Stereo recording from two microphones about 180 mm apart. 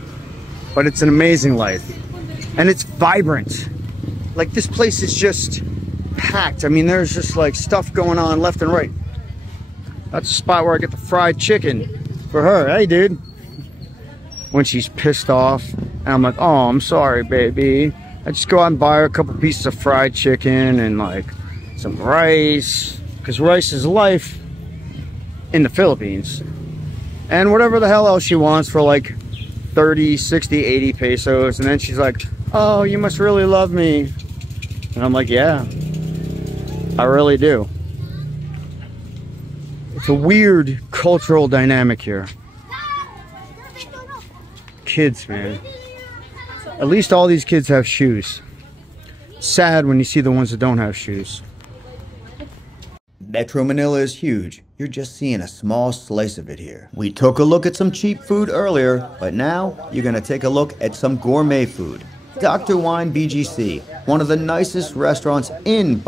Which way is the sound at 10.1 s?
5° right (ahead or behind).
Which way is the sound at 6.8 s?
5° left (ahead or behind).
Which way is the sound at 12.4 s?
15° right (ahead or behind).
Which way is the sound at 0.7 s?
5° right (ahead or behind).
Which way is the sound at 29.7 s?
15° right (ahead or behind).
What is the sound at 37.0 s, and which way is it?
Speech, 25° right (ahead or behind).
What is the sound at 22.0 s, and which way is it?
A man's voice, 15° right (ahead or behind).